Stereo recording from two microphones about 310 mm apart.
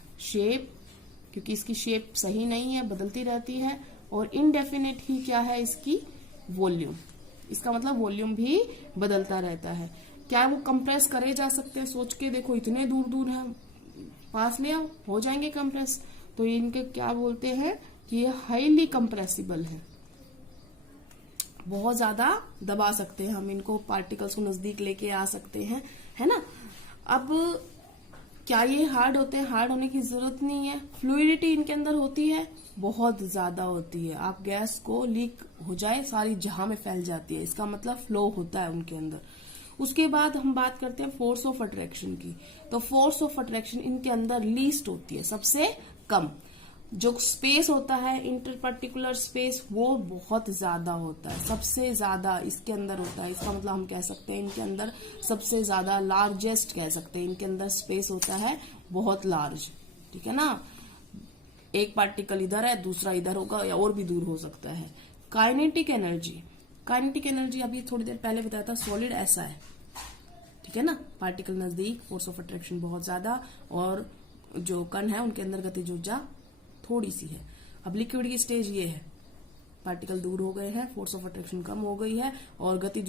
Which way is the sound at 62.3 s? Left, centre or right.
Centre.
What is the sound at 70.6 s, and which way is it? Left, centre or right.
A woman's voice, centre.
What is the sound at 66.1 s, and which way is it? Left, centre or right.
A woman's voice, right.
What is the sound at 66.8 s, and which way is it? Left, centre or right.
A woman's voice, centre.